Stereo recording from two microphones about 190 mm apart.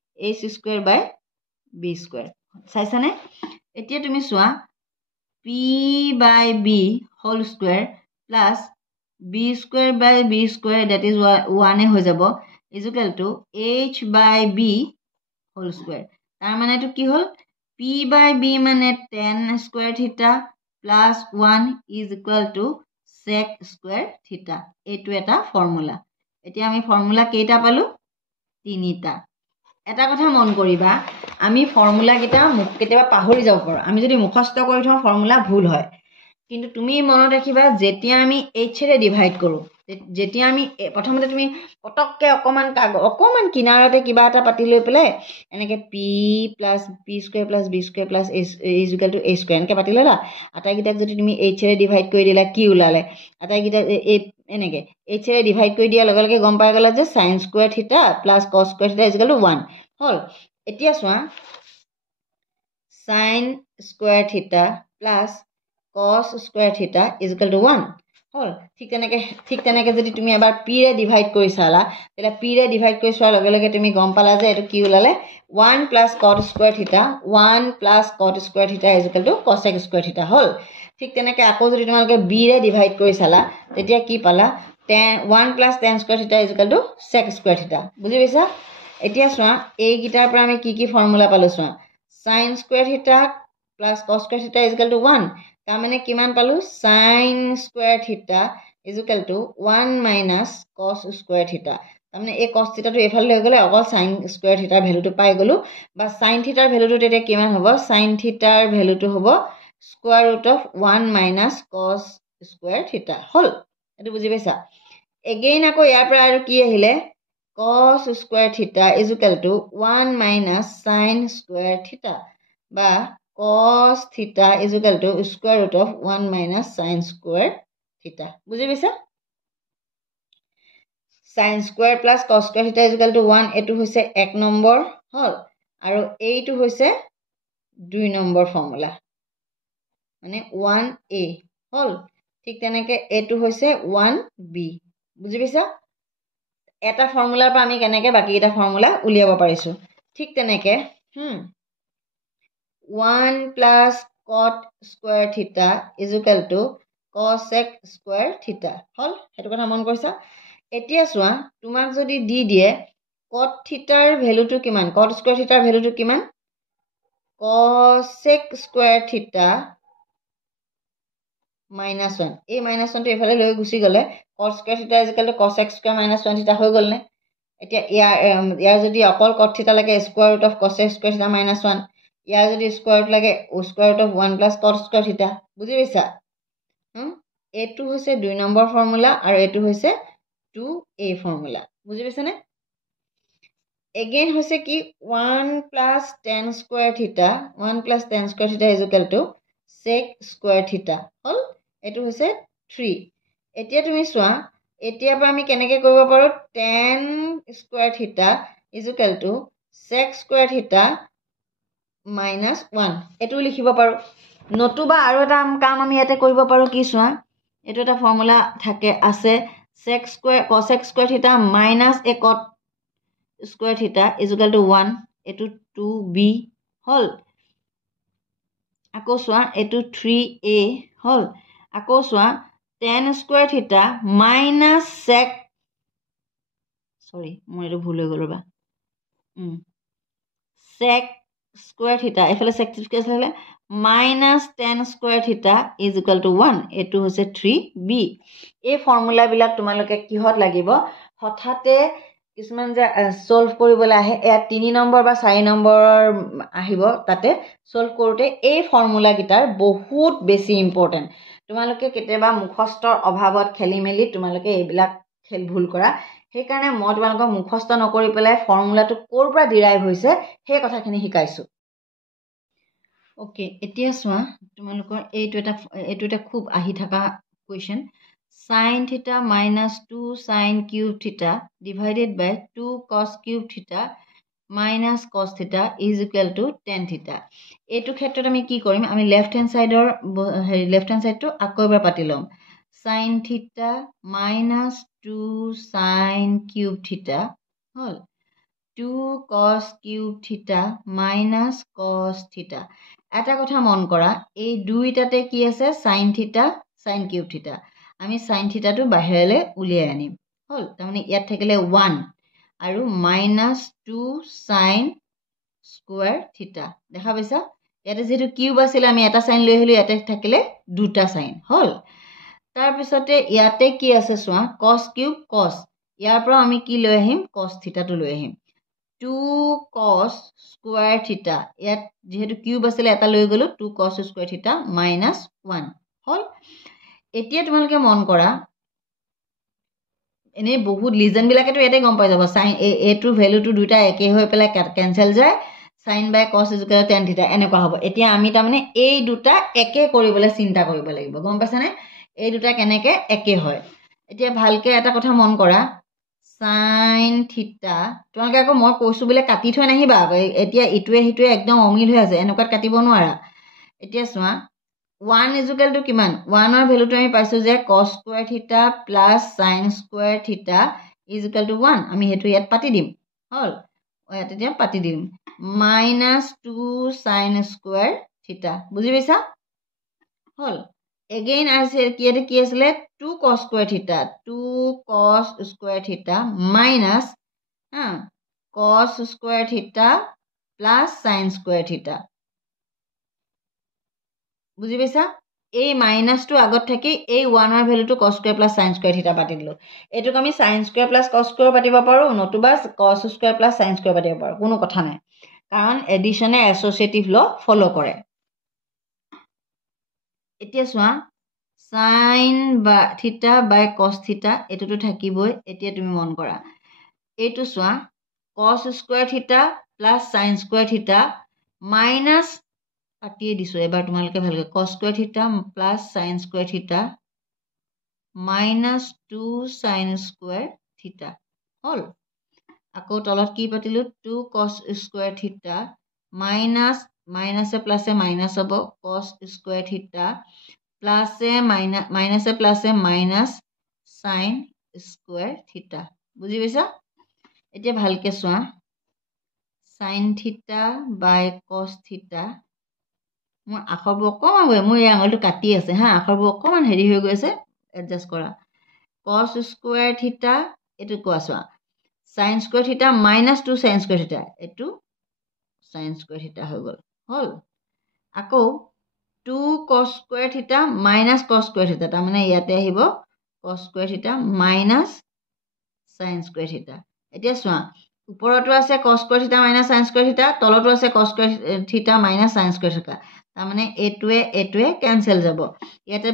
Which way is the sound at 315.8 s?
55° left (ahead or behind).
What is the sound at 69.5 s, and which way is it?
A woman's voice, 40° left (ahead or behind).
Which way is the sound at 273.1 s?
35° left (ahead or behind).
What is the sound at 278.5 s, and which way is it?
Speech, 45° left (ahead or behind).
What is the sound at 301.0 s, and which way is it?
Speech, 50° left (ahead or behind).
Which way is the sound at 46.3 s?
35° left (ahead or behind).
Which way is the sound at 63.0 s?
35° left (ahead or behind).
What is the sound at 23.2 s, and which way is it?
Speech, 50° left (ahead or behind).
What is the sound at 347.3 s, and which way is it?
A woman's voice, 35° left (ahead or behind).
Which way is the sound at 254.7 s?
20° left (ahead or behind).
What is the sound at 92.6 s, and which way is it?
Speech, 40° left (ahead or behind).